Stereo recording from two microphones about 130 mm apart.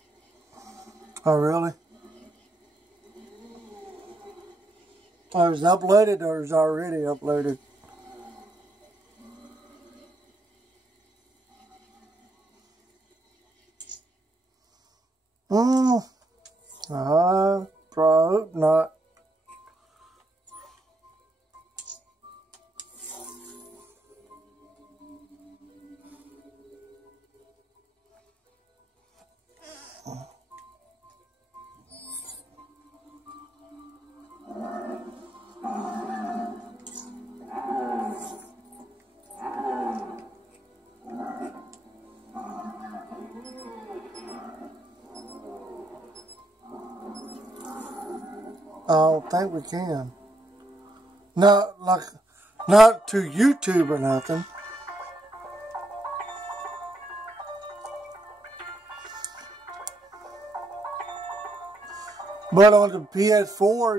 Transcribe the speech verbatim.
Oh, really? Oh, is it uploaded or is it already uploaded? Hmm. I probably hope not. I don't think we can. Not like, not to YouTube or nothing. But on the P S four,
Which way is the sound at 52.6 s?
Centre (ahead or behind).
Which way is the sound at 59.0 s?
30° right (ahead or behind).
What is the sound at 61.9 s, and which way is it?
Speech, 30° right (ahead or behind).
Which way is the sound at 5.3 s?
40° right (ahead or behind).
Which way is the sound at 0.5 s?
25° right (ahead or behind).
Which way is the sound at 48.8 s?
30° right (ahead or behind).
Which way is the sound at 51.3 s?
30° right (ahead or behind).